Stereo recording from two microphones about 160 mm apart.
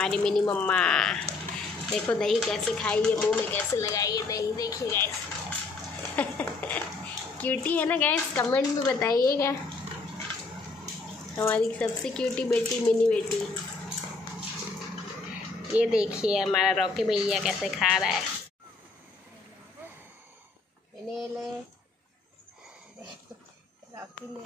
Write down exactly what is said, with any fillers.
हमारी मिनी मम्मा देखो दही कैसे खाई है, मुंह में कैसे लगाई है दही, देखिए गाइस। क्यूटी है ना गाइस, कमेंट में बताइएगा। हमारी सबसे क्यूटी बेटी मिनी बेटी। ये देखिए हमारा रॉकी भैया कैसे खा रहा है। ले ले रॉकी ले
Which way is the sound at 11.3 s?
15° left (ahead or behind).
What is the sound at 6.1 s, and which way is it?
Speech, 10° left (ahead or behind).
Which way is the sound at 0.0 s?
5° left (ahead or behind).